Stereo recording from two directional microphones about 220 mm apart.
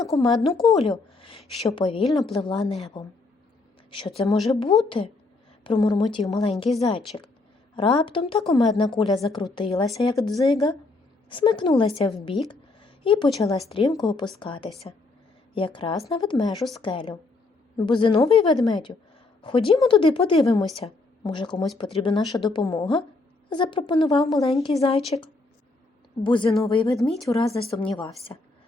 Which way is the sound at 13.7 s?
20° left (ahead or behind).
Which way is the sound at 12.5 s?
20° left (ahead or behind).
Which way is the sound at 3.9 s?
20° left (ahead or behind).